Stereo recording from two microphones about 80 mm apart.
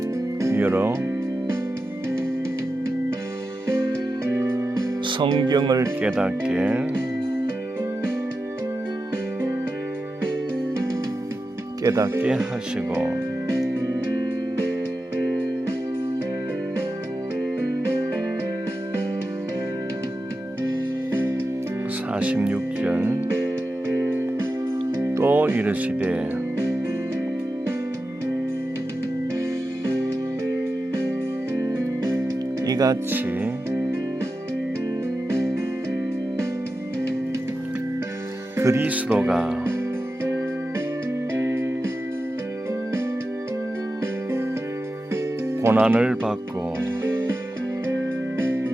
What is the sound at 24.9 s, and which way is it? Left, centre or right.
Speech, right.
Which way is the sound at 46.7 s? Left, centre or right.
Right.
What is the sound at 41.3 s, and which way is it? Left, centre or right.
Music, right.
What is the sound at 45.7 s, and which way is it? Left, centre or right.
Speech, right.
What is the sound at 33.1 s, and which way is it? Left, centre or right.
Speech, right.